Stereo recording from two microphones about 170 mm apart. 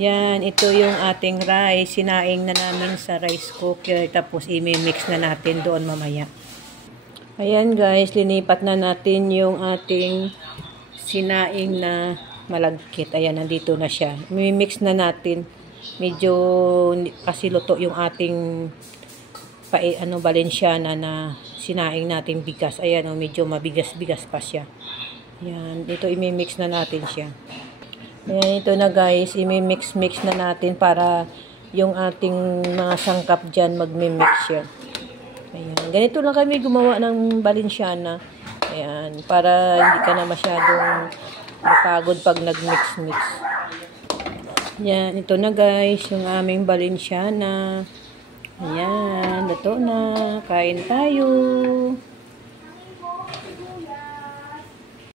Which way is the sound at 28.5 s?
25° right (ahead or behind).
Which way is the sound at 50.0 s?
30° right (ahead or behind).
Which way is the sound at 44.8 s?
30° right (ahead or behind).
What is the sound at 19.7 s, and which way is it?
A woman's voice, 35° right (ahead or behind).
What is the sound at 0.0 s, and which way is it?
Speech, 35° right (ahead or behind).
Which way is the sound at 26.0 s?
30° right (ahead or behind).